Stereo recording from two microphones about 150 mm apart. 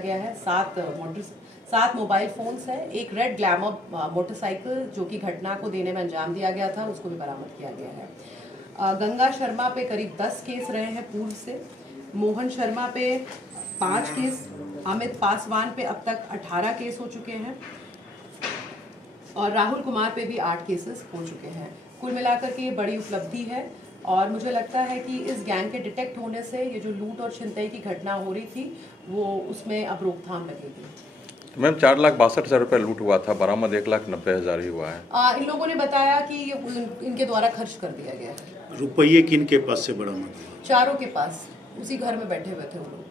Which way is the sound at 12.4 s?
50° right (ahead or behind).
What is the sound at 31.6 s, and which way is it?
A man's voice, 10° right (ahead or behind).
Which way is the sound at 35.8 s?
50° right (ahead or behind).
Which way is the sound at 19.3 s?
50° right (ahead or behind).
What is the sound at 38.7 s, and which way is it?
A man's voice, 90° right.